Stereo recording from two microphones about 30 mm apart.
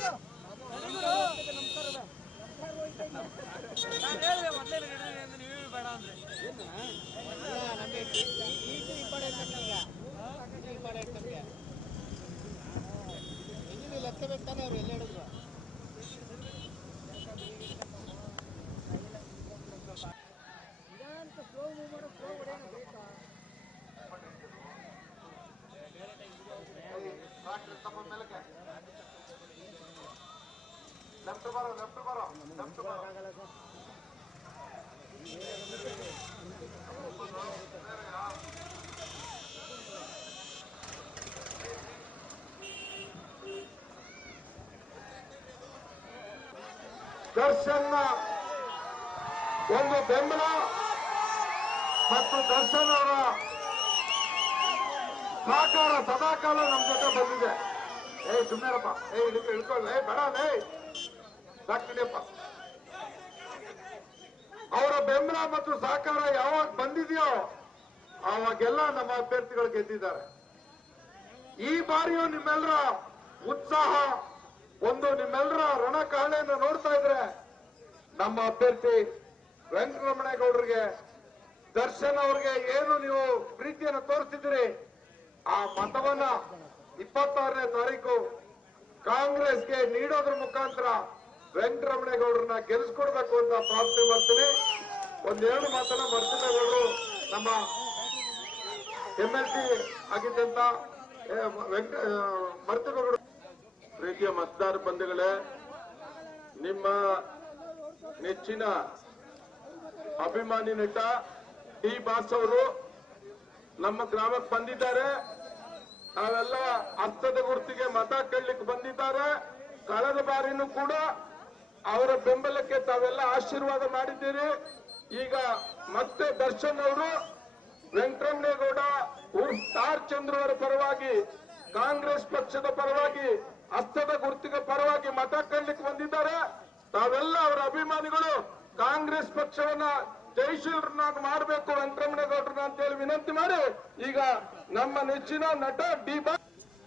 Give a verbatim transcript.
ಲೆಕ್ಕ ಬೇಕಾನೆ ಅವ್ರು ಎಲ್ಲ ಹೇಳಿದ್ರು. ಇದಂತ ಸ್ಲೋ ಮೂವ್ ಮಾಡೋ ಸ್ಲೋ ಹೊಡೆಯೋಣ ಬೇಕಾ? ಲೆಫ್ಟ್ ಬರೋ ಲೆಫ್ಟ್ ಬರೋ ಲೆಫ್ಟ್ ಬರೋ ಆಗಲ್ಲ ಸರ್. ದರ್ಶನ್ನ ಒಂದು ಬೆಂಬಲ ಮತ್ತು ದರ್ಶನ್ ಅವರ ಸಹಕಾರ ಸದಾಕಾಲ ನಮ್ಮ ಜೊತೆ ಬಂದಿದೆ. ಏಯ್ ಸುಮ್ಮನೆರಪ್ಪ, ಏ ಇಳ್ಕೊ ಇಳ್ಕೊಳ್ಳ, ಏ ಬೇಡ, ಲೇ ಸಾಕ್ತಿದೆಯಪ್ಪ. ಅವರ ಬೆಂಬಲ ಮತ್ತು ಸಹಕಾರ ಯಾವಾಗ ಬಂದಿದೆಯೋ ಆವಾಗೆಲ್ಲ ನಮ್ಮ ಅಭ್ಯರ್ಥಿಗಳು ಗೆದ್ದಿದ್ದಾರೆ. ಈ ಬಾರಿಯೂ ನಿಮ್ಮೆಲ್ಲರ ಉತ್ಸಾಹ, ಒಂದು ನಿಮ್ಮೆಲ್ಲರ ರಣಕಾಳೆಯನ್ನು ನೋಡ್ತಾ ಇದ್ರೆ ನಮ್ಮ ಅಭ್ಯರ್ಥಿ ವೆಂಕಟರಮಣೇಗೌಡರಿಗೆ, ದರ್ಶನ್ ಅವ್ರಿಗೆ ಏನು ನೀವು ಪ್ರೀತಿಯನ್ನು ತೋರಿಸಿದ್ರಿ, ಆ ಮತವನ್ನ ಇಪ್ಪತ್ತಾರನೇ ತಾರೀಕು ಕಾಂಗ್ರೆಸ್ಗೆ ನೀಡೋದ್ರ ಮುಖಾಂತರ ವೆಂಕಟರಮಣೇಗೌಡರನ್ನ ಗೆಲ್ಲಿಸ್ಕೊಡ್ಬೇಕು ಅಂತ ಪ್ರಾರ್ಥನೆ ಮಾಡ್ತೀನಿ. ಒಂದೆರಡು ಮಾತನ್ನ ಮರ್ತಿದ್ದೇಗೌಡರು ನಮ್ಮ ಎಂ ಎಲ್ ಸಿ ಆಗಿದ್ದಂತ ವೆಂಕಟ ಮರ್ತಿದ್ದೇಗೌಡರು. ಪ್ರೀತಿಯ ಮತದಾರ ಬಂಧುಗಳೇ, ನಿಮ್ಮ ನೆಚ್ಚಿನ ಅಭಿಮಾನಿ ನಟ ಡಿ ಬಾಸ್ ಅವರು ನಮ್ಮ ಗ್ರಾಮಕ್ಕೆ ಬಂದಿದ್ದಾರೆ. ನಾವೆಲ್ಲ ಹಸ್ತದ ಗುರುತಿಗೆ ಮತ ಕೇಳಲಿಕ್ಕೆ ಬಂದಿದ್ದಾರೆ. ಕಳೆದ ಬಾರಿನೂ ಕೂಡ ಅವರ ಬೆಂಬಲಕ್ಕೆ ತಾವೆಲ್ಲ ಆಶೀರ್ವಾದ ಮಾಡಿದ್ದೀರಿ. ಈಗ ಮತ್ತೆ ದರ್ಶನ್ ಅವರು ವೆಂಕಟರಮಣೇಗೌಡ ಉರ್ಫ್ ಸ್ಟಾರ್ ಚಂದ್ರ ಅವರ ಪರವಾಗಿ, ಕಾಂಗ್ರೆಸ್ ಪಕ್ಷದ ಪರವಾಗಿ, ಹಸ್ತದ ಗುರುತಿಗೆ ಪರವಾಗಿ ಮತ ಕೇಳಲಿಕ್ಕೆ ಬಂದಿದ್ದಾರೆ. ತಾವೆಲ್ಲ ಅವರ ಅಭಿಮಾನಿಗಳು ಕಾಂಗ್ರೆಸ್ ಪಕ್ಷವನ್ನ ಜಯಶೀಲರನ್ನಾಗಿ ಮಾಡಬೇಕು ವೆಂಕಟರಮಣೇಗೌಡರನ್ನ ಅಂತೇಳಿ ವಿನಂತಿ ಮಾಡಿ, ಈಗ ನಮ್ಮ ನೆಚ್ಚಿನ ನಟ ಡಿ ಬಾ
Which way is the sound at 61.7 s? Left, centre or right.
Centre.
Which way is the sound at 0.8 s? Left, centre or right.
Centre.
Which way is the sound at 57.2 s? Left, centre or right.
Centre.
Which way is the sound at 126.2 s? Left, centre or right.
Centre.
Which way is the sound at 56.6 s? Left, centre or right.
Left.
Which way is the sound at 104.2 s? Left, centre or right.
Centre.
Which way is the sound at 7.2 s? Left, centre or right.
Left.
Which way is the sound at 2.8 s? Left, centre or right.
Left.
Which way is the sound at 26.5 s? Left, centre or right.
Centre.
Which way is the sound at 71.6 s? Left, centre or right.
Centre.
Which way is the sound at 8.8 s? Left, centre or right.
Left.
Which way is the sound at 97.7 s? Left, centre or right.
Right.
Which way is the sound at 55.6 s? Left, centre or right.
Centre.